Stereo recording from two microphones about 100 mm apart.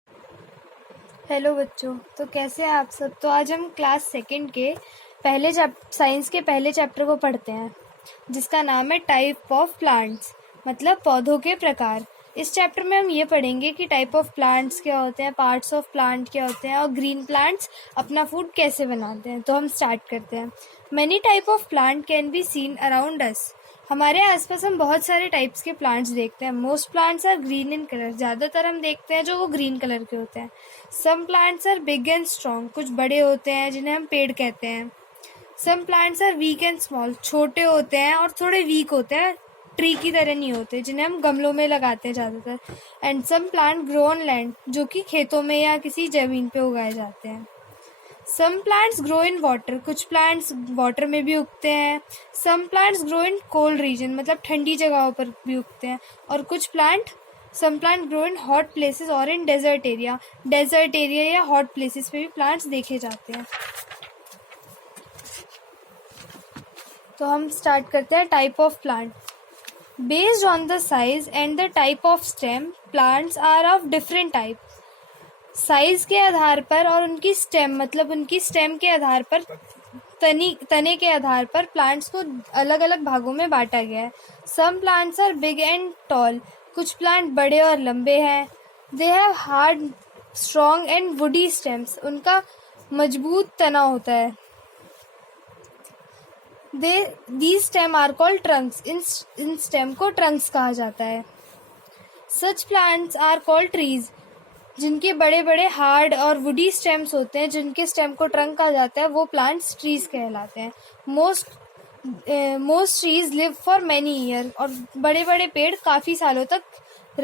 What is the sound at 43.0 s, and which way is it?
A woman's voice, 75° left (ahead or behind).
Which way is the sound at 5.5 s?
35° left (ahead or behind).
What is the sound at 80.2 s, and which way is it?
A woman's voice, 65° left (ahead or behind).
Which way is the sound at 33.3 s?
90° left.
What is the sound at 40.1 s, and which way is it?
A woman's voice, 90° left.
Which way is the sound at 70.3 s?
35° left (ahead or behind).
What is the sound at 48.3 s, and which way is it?
A woman's voice, 90° left.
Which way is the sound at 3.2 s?
60° left (ahead or behind).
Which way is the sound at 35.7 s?
90° left.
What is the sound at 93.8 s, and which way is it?
A woman's voice, 50° left (ahead or behind).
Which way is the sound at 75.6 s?
55° left (ahead or behind).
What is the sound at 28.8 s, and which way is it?
A woman's voice, 90° left.